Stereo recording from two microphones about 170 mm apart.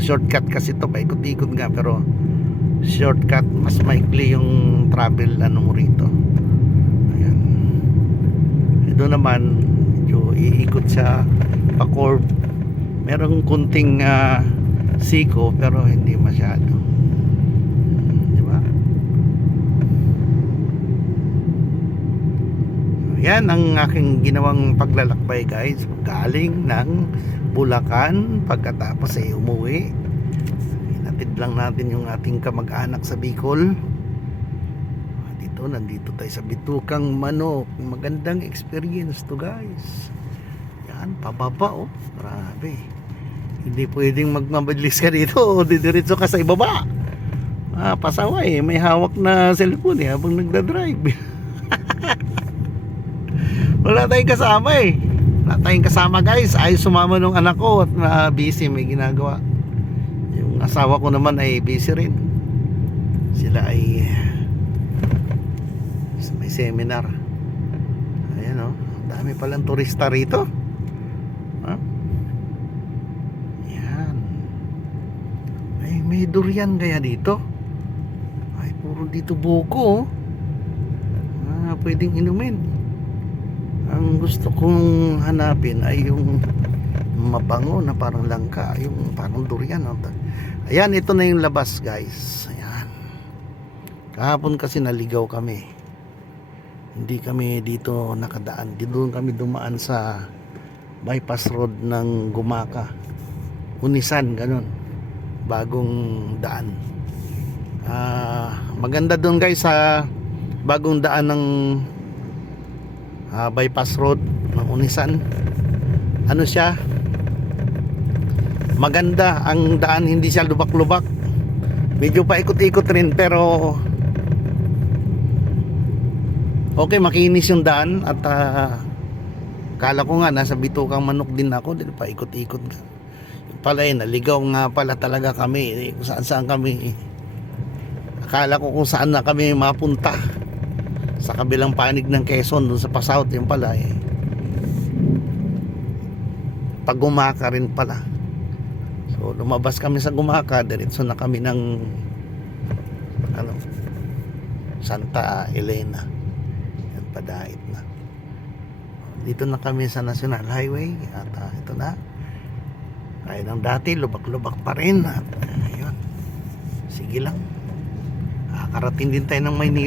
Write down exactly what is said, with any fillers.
Shortcut kasi to, paikot-ikot nga, pero shortcut, mas maikli yung travel ano mo rito. Ayan. Ito naman medyo iikot sa pa-curve. Merong kunting uh, siko pero hindi masyado. Di ba? Yan ang aking ginawang paglalakbay, guys. Galing ng Bulacan, pagkatapos ay umuwi. Inatid lang natin yung ating kamag-anak sa Bicol. Dito, nandito tayo sa Bitukang Manok. Magandang experience to, guys. Yan, pababa oh. Grabe. Hindi pwedeng magmabilis ka dito o didiretso ka sa ibaba. Ah, pasaway, may hawak na cellphone eh habang nagdadrive. Wala tayong kasama eh. Wala tayong kasama, guys. Ay sumama nung anak ko at na busy, may ginagawa. Yung asawa ko naman ay busy rin. Sila ay may seminar. Ayan oh, dami palang turista rito. Huh? Yan. Ay, may durian kaya dito. Ay, puro dito buko oh. Ah, pwedeng inumin. Ang gusto kong hanapin ay yung mabango na parang langka, yung parang durian. Ayan, ito na yung labas, guys. Ayan. Kahapon kasi naligaw kami. Hindi kami dito nakadaan. Doon kami dumaan sa bypass road ng Gumaka. Unisan, ganun. Bagong daan. Uh, maganda doon, guys, sa bagong daan ng Uh, bypass road ng Unisan. Ano siya? Maganda ang daan, hindi siya lubak-lubak. Medyo paikot-ikot rin pero okay, makinis yung daan. At uh, kala ko nga nasa Bitukang Manok din ako, dahil paikot-ikot nga. Yung pala eh, naligaw nga pala talaga kami. Kung saan-saan kami. Akala ko kung saan na kami mapunta. Sa kabilang panig ng Quezon, dun sa Pasouth, yung pala eh pag Gumaka rin pala. So lumabas kami sa Gumaka, diretso na kami ng ano, Santa Elena. Yan, padait na. Dito na kami sa National Highway. At uh, ito na, kaya ng dati lubak-lubak pa rin. At uh, ayun, sige lang, nakakarating din tayo ng Maynila.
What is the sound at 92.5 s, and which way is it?
Music, 30° left (ahead or behind).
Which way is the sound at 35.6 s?
15° left (ahead or behind).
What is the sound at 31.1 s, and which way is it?
Speech, 15° left (ahead or behind).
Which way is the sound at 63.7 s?
10° left (ahead or behind).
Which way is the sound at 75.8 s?
10° left (ahead or behind).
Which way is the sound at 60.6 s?
5° left (ahead or behind).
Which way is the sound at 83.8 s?
20° left (ahead or behind).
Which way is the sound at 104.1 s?
5° left (ahead or behind).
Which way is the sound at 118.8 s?
25° left (ahead or behind).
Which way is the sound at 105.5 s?
25° left (ahead or behind).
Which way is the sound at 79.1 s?
35° left (ahead or behind).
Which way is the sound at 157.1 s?
25° left (ahead or behind).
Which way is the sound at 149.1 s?
25° left (ahead or behind).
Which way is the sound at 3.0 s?
10° left (ahead or behind).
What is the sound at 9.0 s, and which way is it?
Speech, 10° left (ahead or behind).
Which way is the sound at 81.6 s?
15° left (ahead or behind).